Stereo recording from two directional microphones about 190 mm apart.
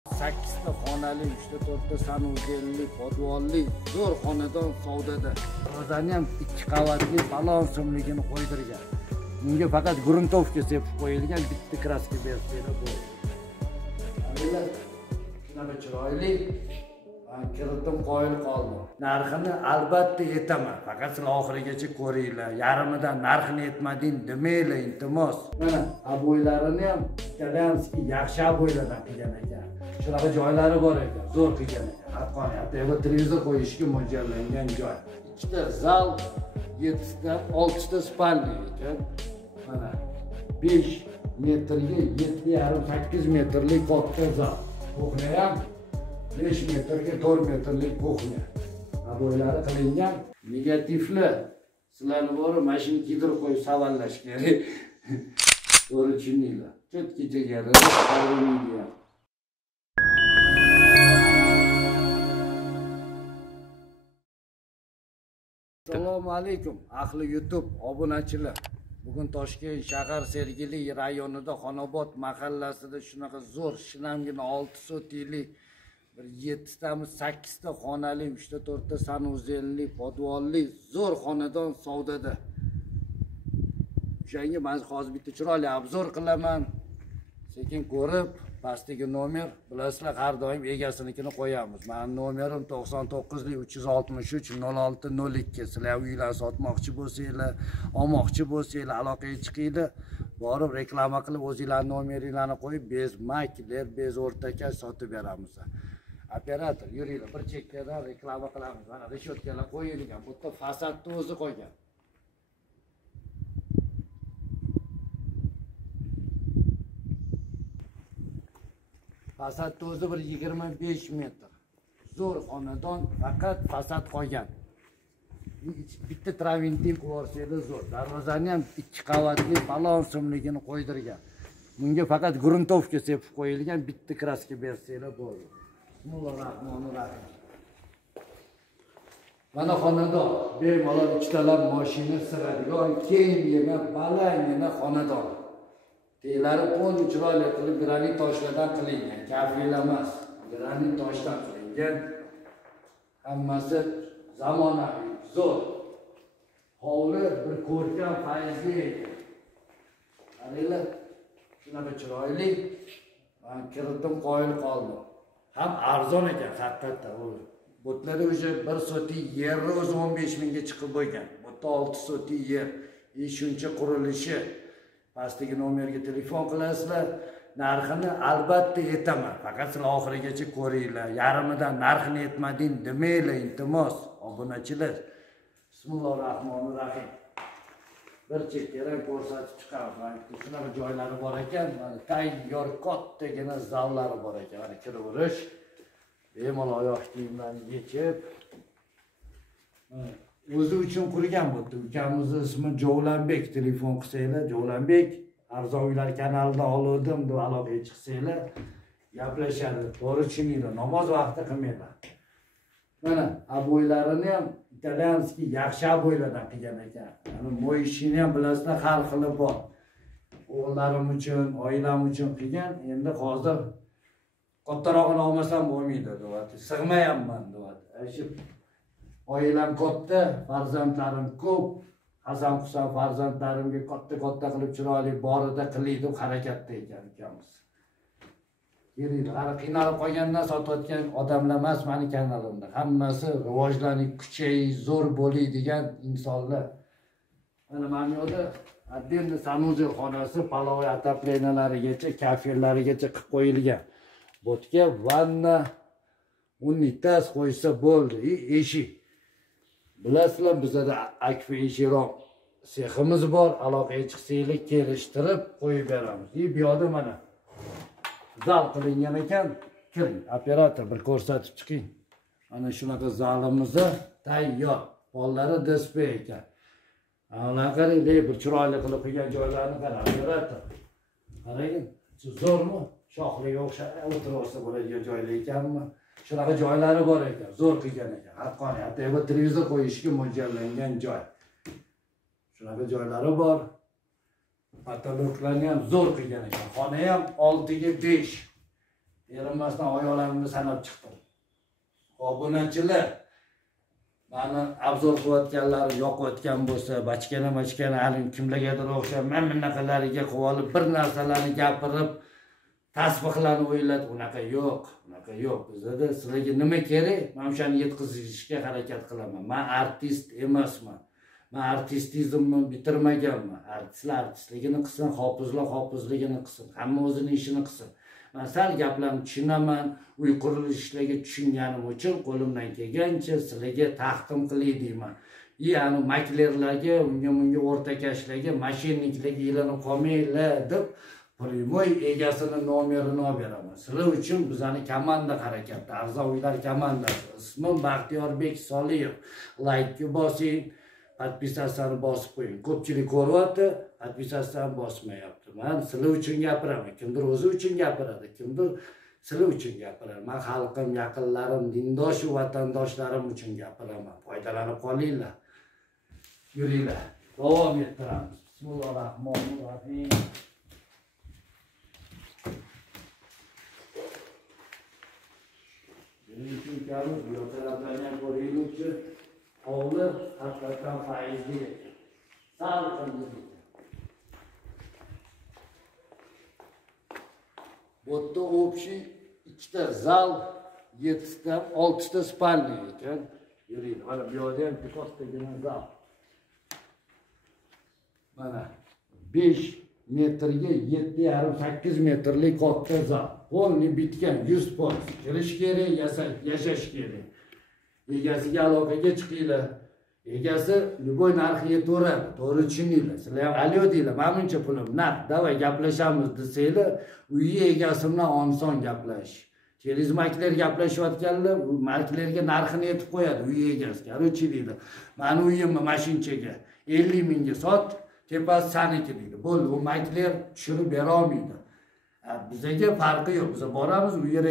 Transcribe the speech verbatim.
sakkizta xonali, uchta to'rtta sanugelli, podvolli, zo'r xonadon savdoda. O'zani ham ikki qavatli balon so'mligini qo'ydirgan. Bunga faqat gruntovka sepib qo'yilgan, bitta kraska versiyada bu. Bular shunaqa chiroyli, kiritim qo'yil qoldi. Narxini albatta aytaman, faqat sizlar oxirigacha ko'ringlar. Yarimidan narxini aytmading demanglar, iltimos. Mana aboylarini ham Skadanskiy yaxshi aboylardan qilgan ekan. Shunaqa joylari bor ekan, zo'r qilgan ekan. Haqqoniy, hatto televizor qo'yishga mo'ljallangan joy. ikkita zal, yettita, oltita spalni ekan. Mana besh metrga yetti yarim sakkiz metrlik katta zal. Kuxnya ham besh metrga to'rt metrlik kuxnya. Aboylari qilingan. Negativli sizlarni bor, mashina kiydirib qo'yib savallash kerak. To'g'ri tushundinglar. Chetga chegadi, qarg'iniydi. Assalomu alaykum ahli YouTube obunachilar. Bugun Toshkent shahar Sergeli rayonida Xonobod mahallasida shunaqa zo'r shinamgina olti sotiklik bir yettitami sakkizta xonali, uchta to'rtta sanuzelli, podvolli zo'r xonadon savdoda. O'shanga men hozir bitta chiroyli obzor qilaman. Sekin ko'rib, pastdagi nomer bilasizlar, har doim egasinikini qo'yamiz. Mening nomerim to'qson to'qqiz uch yuz oltmish uch nol olti nol ikki. Sizlar uylar sotmoqchi bo'lsanglar, olmoqchi bo'lsanglar, aloqaga chiqinglar. Borib reklama qilib, o'zingizlarning nomeringlarni qo'yib, bez makler, bez o'rtaka sotib beramiz. Operator, yuringlar, bir chekkadan reklama qilamiz. Mana reshotkalar qo'yilgan, bu yerda fasadni o'zi qo'ygan. Fasad o'zi bir yigirma besh metr. Zo'r xonadon, faqat fasad qolgan. Bitta traventin kvartira zo'r. Darvozani ham ikki qavatli balon so'mligini qo'ydirgan. Bunga faqat gruntovka sepib qo'yilgan, bitta kraska versiyada bor. Bismillahirrohmanirrohim. Mana xonadon, bemalol uchtalab mashina sig'adigan, kenggina, balandgina xonadon. Teylari pol chiroyli qilib granit toshlardan qilingan, kafil emas, granit toshdan qilingan. Hammasi zamonaviy, zo'r. Hovli bir ko'rkam fayzli ekan. Qaranglar, shunaqa chiroyli. Men kiritim qo'yil qoldim. Ham arzon ekan haqiqatda u. Bo'tlari o'sha bir sotik yerni o'zi o'n besh mingga chiqib bo'lgan. Bo'tda olti sotik yer, shuncha qurilishi. Pastdagi nomerga telefon qilasizlar. Narxini albatta aytaman, faqat sizlar oxirigacha ko'ringlar. Yarimidan narxini aytmading demanglar, iltimos, obunachilar. Bismillahirrohmanirrohim. Bir chekkadan ko'rsatib chiqaman. Shunaqa joylari bor ekan, mana tayyor kattagina zallari bor ekan. Mana kirib o'rish, bemalol oyoq kiyimlarni yechib. O'zi uchun qurgan bo'ldi. Ukamizning ismi Jovlanbek. Telefon qilsanglar, Jovlanbek arzon uylar kanalidan oldim deb aloqaga chiqsanglar, gaplashadi. To'g'ri tushuninglar, namoz vaqti qilmaylar. Mana aboylarini ham Skadanskiy yaxshi aboylardan qilgan ekan. Mana mo'yishini ham bilasizlar, har xili bor. O'g'illarim uchun, oilam uchun qilgan. Endi hozir Kattaroqini olmasam bo'lmaydi, deyapti. Sig'mayapman, deyapti. Shu oilam katta, farzandlarim ko'p. Hasan Husan farzandlarimga katta-katta qilib chiroyli borida qilay deb harakatda ekan ukamiz. Kelinglar, hali qiynalib qolgandan sotayotgan odamlar emas meni kanalimda. Hammasi rivojlanib, kuchayi, zo'r bo'ling degan insonlar. Mana mana yo'da отдельно sanuzel xonasi, paloy ataplenalarigacha, kafirlarigacha qilib qo'yilgan. Bo'tga vanna, unitas qo'ysa bo'ldi. Eshik. Bilasizlar, bizda akfa eshikroq seximiz bor, aloqaga chiqsanglar kelishtirib qo'yib beramiz. Bu yoqda mana zal qilingan ekan. Kiring, operator bir ko'rsatib chiqing. Mana shunaqa zalimiz tayyor. Pollari displey ekan. Ana qaranglar, bir chiroyli qilib qo'ygan joylarini qarang, operator. Qarang, zo'rmi? Shoxliga o'xshab o'tirsa bo'ladigan joylar ekanmi? Shunaqa joylari bor ekan, zo'r qilgan ekan. Haqqoniy, hatto bu televizor qo'yishga mo'ljallangan joy. Shunaqa joylari bor. Patologlarni ham zo'r qilgan ekan. Xona ham oltiga besh. Erinmasdan oyoqlarimni sanab chiqdim. Obunachilar, meni obzor qilayotganlar yoqayotgan bo'lsa, bachkana machkana alim kimlargadir o'xshab, men bunaqalariga qilib olib bir narsalarni gapirib tasbihlarni o'ylab, unaqa yo'q, unaqa yo'q. Bizda sizlarga nima kerak? Men o'shani yetkazishga harakat qilaman. Men artist emasman. Men artistizmni bitirmaganman. Artistlar artistligini qilsin, hofizlar hofizligini qilsin, hamma o'zining ishini qilsin. Men sal gaplarni tushunaman, uy qurilishlarga tushunganim uchun qo'limdan kelgancha sizlarga taqdim qilay deyman. Yani maklerlarga, unga bunga o'rtakashlarga, mashinniklarga ilinib qolmanglar deb primoy egasini nomerini olib beraman. Sizlar uchun bizani komanda harakatda, arzon uylar komandasi. Ismim Baxtiyorbek Soliyev. Like bosing, podpisatsiyani bosib qo'ying. Ko'pchilik ko'ryapti, podpisatsiyani bosmayapti. Men sizlar uchun gapiraman. Kimdir o'zi uchun gapiradi, kimdir sizlar uchun gapiraman. Men xalqim, yaqinlarim, dindosh va vatandoshlarim uchun gapiraman. Foydalanib qolinglar. Yuringlar. Davom ettiramiz. Bismillahirrohmanirrohim. Birinchi ukamiz bu taraflardan ko'ringlarchi, hovli haqiqatan faizli ekan. Sal qildi. Bu yerda общий ikkita zal, yettita, oltita spalni ekan. Yuringlar. Mana bu yerda ham kattagina zal. Mana besh metrga yetti yarim sakkiz metrlik katta zal. Polni bitgan yuz foiz. Kirish kerak, yashash kerak. Egasiga aloqaga chiqinglar. Egasi любой narxga yetaveradi. To'g'ri tushuninglar. Sizlar ham alyo deylar. Menimcha pulim naq, davay gaplashamiz desanglar, uyi egasi bilan oson gaplash. Televizmaklar gaplashayotganlar, maklerga narxini aytib qo'yadi uy egasiga. Qarochi deydi. Meni uyimni mashinchaga ellik mingga sot, tepasi saniki deydi. Bo'ldi, u makler tushirib bera olmaydi. Bizga farqi yo'q. Biz boramiz, u yerga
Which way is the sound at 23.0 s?
Centre (ahead or behind).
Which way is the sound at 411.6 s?
5° left (ahead or behind).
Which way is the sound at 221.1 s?
Centre (ahead or behind).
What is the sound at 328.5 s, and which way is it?
Speech, 5° left (ahead or behind).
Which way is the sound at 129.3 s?
5° left (ahead or behind).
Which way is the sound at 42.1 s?
Centre (ahead or behind).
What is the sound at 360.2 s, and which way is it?
Speech, centre (ahead or behind).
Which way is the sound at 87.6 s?
10° left (ahead or behind).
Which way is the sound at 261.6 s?
5° left (ahead or behind).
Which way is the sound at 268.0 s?
Centre (ahead or behind).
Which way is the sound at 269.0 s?
5° left (ahead or behind).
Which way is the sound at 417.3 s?
5° right (ahead or behind).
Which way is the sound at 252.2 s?
45° left (ahead or behind).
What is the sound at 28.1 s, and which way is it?
A man's voice, 5° left (ahead or behind).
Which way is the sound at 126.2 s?
Centre (ahead or behind).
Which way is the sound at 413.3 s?
5° left (ahead or behind).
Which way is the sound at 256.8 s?
15° left (ahead or behind).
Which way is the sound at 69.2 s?
5° left (ahead or behind).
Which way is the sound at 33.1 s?
Centre (ahead or behind).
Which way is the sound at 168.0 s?
15° left (ahead or behind).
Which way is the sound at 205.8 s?
5° right (ahead or behind).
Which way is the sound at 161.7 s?
10° left (ahead or behind).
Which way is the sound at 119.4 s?
15° left (ahead or behind).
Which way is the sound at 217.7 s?
10° left (ahead or behind).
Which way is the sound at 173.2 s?
Centre (ahead or behind).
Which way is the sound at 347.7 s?
Centre (ahead or behind).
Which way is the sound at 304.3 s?
Centre (ahead or behind).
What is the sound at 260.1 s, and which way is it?
A man's voice, 30° left (ahead or behind).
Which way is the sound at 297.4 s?
5° left (ahead or behind).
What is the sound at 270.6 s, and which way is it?
Speech, 45° left (ahead or behind).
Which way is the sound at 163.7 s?
20° left (ahead or behind).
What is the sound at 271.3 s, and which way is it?
A man's voice, 25° left (ahead or behind).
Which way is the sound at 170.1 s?
5° left (ahead or behind).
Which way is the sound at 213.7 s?
10° left (ahead or behind).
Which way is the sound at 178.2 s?
5° left (ahead or behind).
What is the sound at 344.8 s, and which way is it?
Speech, centre (ahead or behind).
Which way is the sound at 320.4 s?
5° left (ahead or behind).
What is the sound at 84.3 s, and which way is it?
A man's voice, 5° left (ahead or behind).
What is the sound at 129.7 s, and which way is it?
Speech, 10° right (ahead or behind).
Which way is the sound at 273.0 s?
30° right (ahead or behind).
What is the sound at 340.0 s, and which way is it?
Speech, centre (ahead or behind).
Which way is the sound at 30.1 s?
Centre (ahead or behind).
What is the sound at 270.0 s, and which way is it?
A man's voice, 25° left (ahead or behind).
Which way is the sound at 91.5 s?
10° left (ahead or behind).